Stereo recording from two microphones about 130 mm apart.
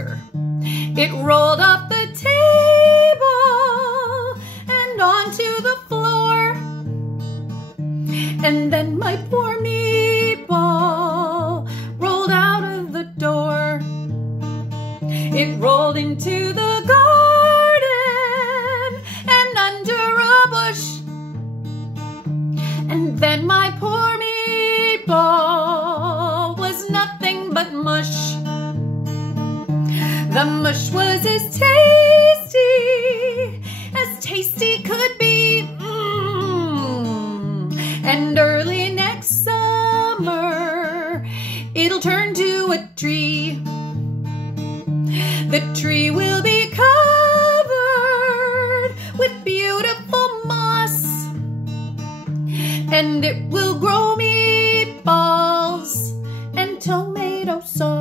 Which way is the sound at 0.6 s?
10° left (ahead or behind).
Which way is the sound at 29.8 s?
15° left (ahead or behind).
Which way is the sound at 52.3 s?
10° left (ahead or behind).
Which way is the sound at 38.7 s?
10° left (ahead or behind).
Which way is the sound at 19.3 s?
10° left (ahead or behind).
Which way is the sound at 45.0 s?
10° left (ahead or behind).